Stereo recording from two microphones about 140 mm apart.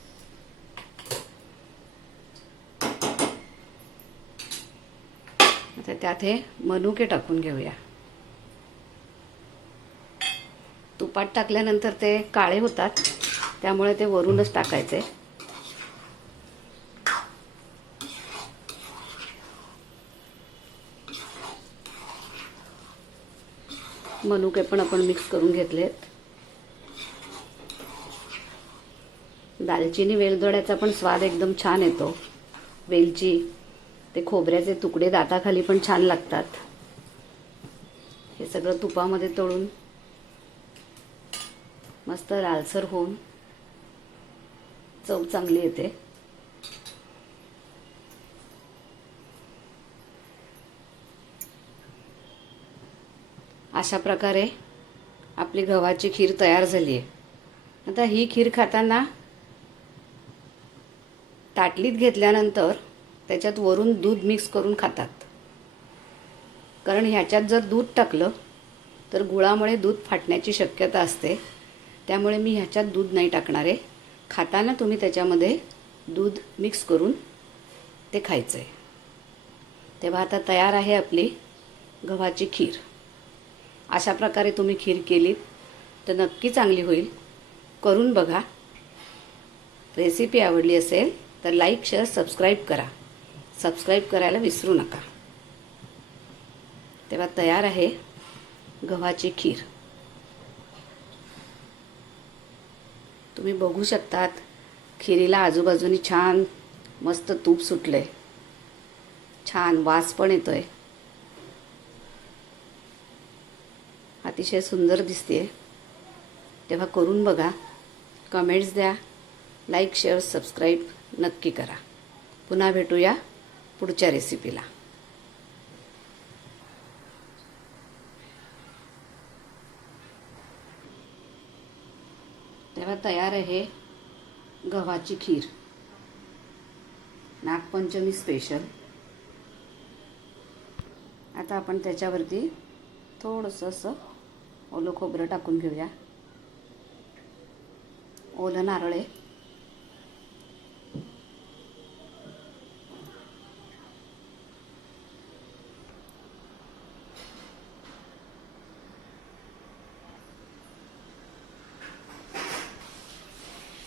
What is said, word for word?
आता त्यात हे मनुके टाकून घेऊया. तुपात टाकल्यानंतर ते काळे होतात, त्यामुळे ते वरूनच टाकायचे. मनुके पण आपण मिक्स करून घेतलेत. दालचिनी वेलदोड्याचा पण स्वाद एकदम छान येतो. वेलची, ते खोबऱ्याचे तुकडे दाताखाली पण छान लागतात. हे सगळं तुपामध्ये तळून मस्त लालसर होऊन चव चांगली येते. अशा प्रकारे आपली गव्हाची खीर तयार झाली आहे. आता ही खीर खाताना ताटलीत घेतल्यानंतर त्याच्यात वरून दूध मिक्स करून खातात, कारण ह्याच्यात जर दूध टाकलं तर गुळामुळे दूध फाटण्याची शक्यता असते. त्यामुळे मी ह्याच्यात दूध नाही टाकणार आहे. खाताना तुम्ही त्याच्यामध्ये दूध मिक्स करून ते खायचं आहे. तेव्हा आता तयार आहे आपली गव्हाची खीर. अशा प्रकारे तुम्ही खीर केलीत तर नक्की चांगली होईल. करून बघा. रेसिपी आवडली असेल तर लाईक, शेअर, सबस्क्राईब करा. सबस्क्राईब करायला विसरू नका. तेव्हा तयार आहे गव्हाची खीर. तुम्ही बघू शकतात खिरीला आजूबाजूनी छान मस्त तूप सुटले, छान वास पण येतोय, अतिशय सुंदर दिसते. तेव्हा करून बघा, कमेंट्स द्या, लाईक, शेअर, सबस्क्राईब नक्की करा. पुन्हा भेटूया पुढच्या रेसिपीला. तेव्हा तयार आहे गव्हाची खीर, नागपंचमी स्पेशल. आता आपण त्याच्यावरती थोडंसं असं ओलं खोबरं टाकून घेऊया. ओलं नारळ आहे.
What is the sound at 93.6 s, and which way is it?
A woman's voice, 30° right (ahead or behind).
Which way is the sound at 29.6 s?
15° left (ahead or behind).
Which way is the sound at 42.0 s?
15° left (ahead or behind).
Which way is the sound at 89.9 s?
30° right (ahead or behind).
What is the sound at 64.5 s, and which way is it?
A woman's voice, 30° right (ahead or behind).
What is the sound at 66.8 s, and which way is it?
A woman's voice, 25° right (ahead or behind).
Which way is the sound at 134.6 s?
30° right (ahead or behind).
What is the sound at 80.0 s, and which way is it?
A woman's voice, 25° right (ahead or behind).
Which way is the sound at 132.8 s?
30° right (ahead or behind).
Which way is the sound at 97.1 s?
25° right (ahead or behind).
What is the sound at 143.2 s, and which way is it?
A woman's voice, 25° right (ahead or behind).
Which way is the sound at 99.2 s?
20° right (ahead or behind).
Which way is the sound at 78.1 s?
30° right (ahead or behind).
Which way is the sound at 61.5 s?
20° right (ahead or behind).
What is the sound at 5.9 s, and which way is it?
Speech, 5° right (ahead or behind).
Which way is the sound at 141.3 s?
25° right (ahead or behind).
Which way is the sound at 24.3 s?
15° left (ahead or behind).